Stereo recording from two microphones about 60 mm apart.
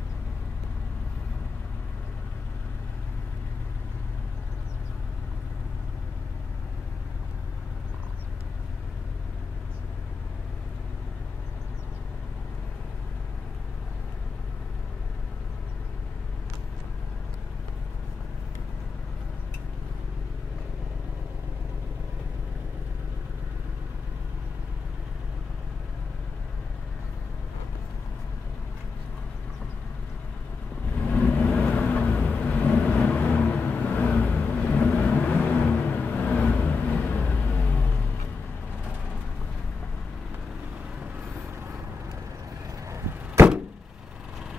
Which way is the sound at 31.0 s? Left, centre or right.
Left.